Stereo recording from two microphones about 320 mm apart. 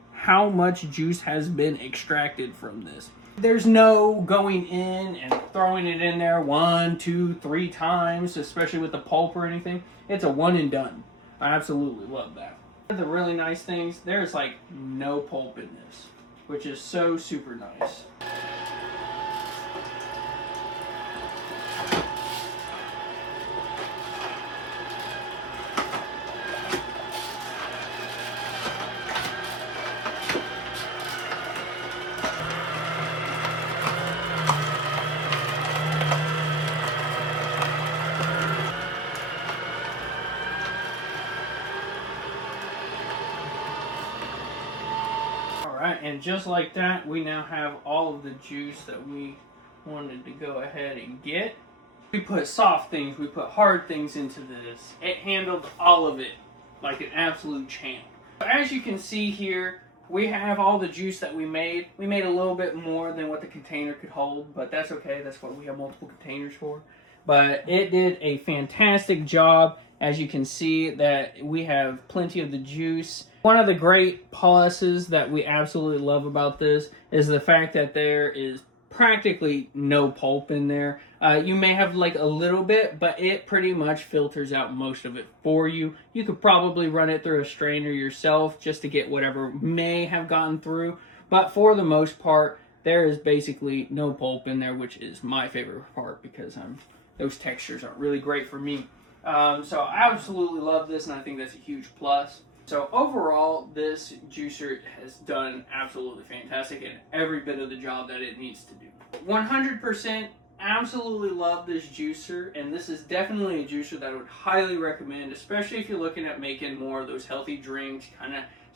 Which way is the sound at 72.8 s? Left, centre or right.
Centre.